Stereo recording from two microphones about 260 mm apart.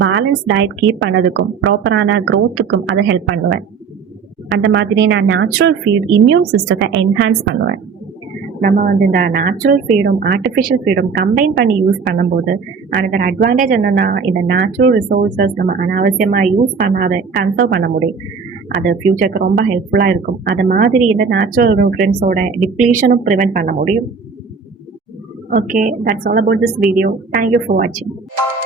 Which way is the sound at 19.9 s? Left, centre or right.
Right.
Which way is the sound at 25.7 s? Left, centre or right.
Right.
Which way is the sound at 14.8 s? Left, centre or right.
Right.